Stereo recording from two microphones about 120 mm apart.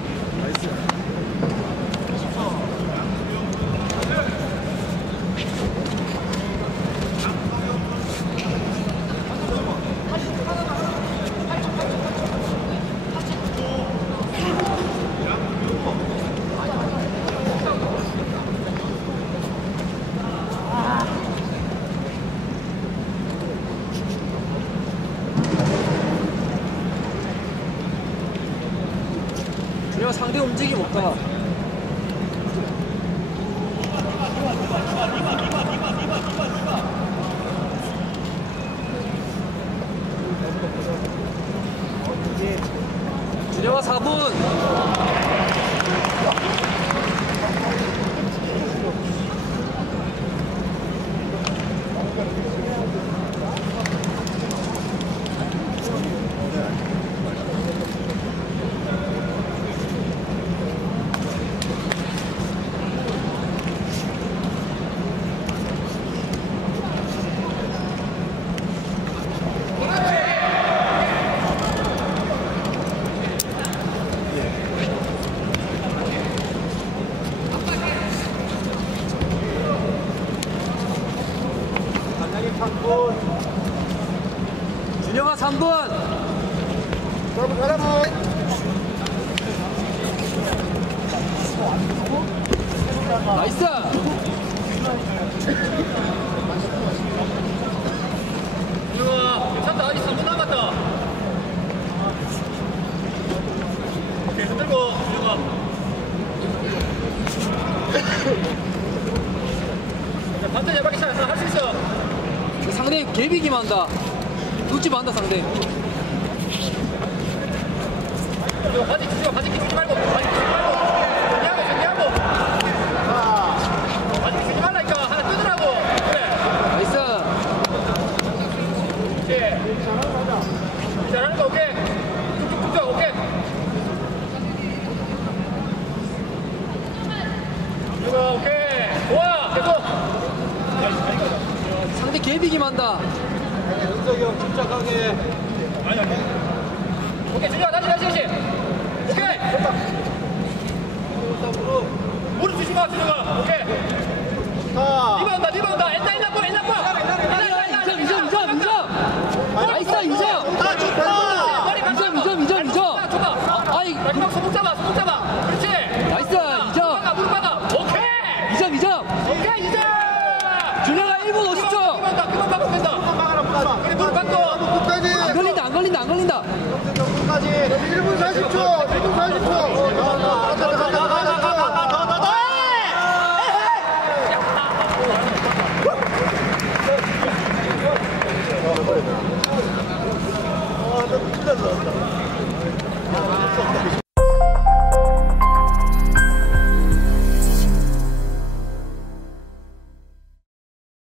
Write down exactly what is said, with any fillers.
우리가 상대 움직임 없다. 준영아 사 분. 준영아 삼 분. 여러분 여러분. 나이스. 준영아 괜찮다. 아직 삼 분 남았다. 오케이 흔들고 준영아. 반대 내바퀴 차 할 수 있어. 상대 개비기만 한다. 놓치면 한다 상대. 바지 주지 바지 끼지 말고 바지 끼지 말고 정리하고 정리하고 바지 끼지 말라니까 하나 뜯으라고. 그래 나이스. 오케이 잘하는 거 오케이 뚝뚝뚝뚝 오케이. 이거 오케이 좋아 계속. 상대 개비기만 한다. 은석이 형 침착하게. 아니 아니. 오케이 준영아 다시 다시 다시. 오케이. 무릎 주지 마 준영아. 오케이. 리바운드 리바운드. 엔다 엔다 볼 엔다 볼. 이 점 이 점 이 점 이 점. 나이스 이 점. 아 좋다. 이 점 이 점 이 점 이 점. 아이 마지막 소목 잡아 소목 잡아. 그렇지. 나이스 이 점. 무릎 박아 무릎 박아. 오케이. 이 점 이 점. 오케이 이 점. 준영아 일 분 오십 초. 그만 봐 그만 박으면 된다. 그래 무릎 박고. 끝까지. 안 걸린다 안 걸린다 안 걸린다. 끝까지. 일 분 사십 초. 일 분 사십 초.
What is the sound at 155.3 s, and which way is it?
Speech, 40° right (ahead or behind).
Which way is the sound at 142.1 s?
35° left (ahead or behind).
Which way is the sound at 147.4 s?
40° right (ahead or behind).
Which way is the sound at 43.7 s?
25° left (ahead or behind).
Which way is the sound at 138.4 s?
45° right (ahead or behind).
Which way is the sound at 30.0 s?
25° left (ahead or behind).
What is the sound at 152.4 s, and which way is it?
A man's voice, 40° right (ahead or behind).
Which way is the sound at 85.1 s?
25° left (ahead or behind).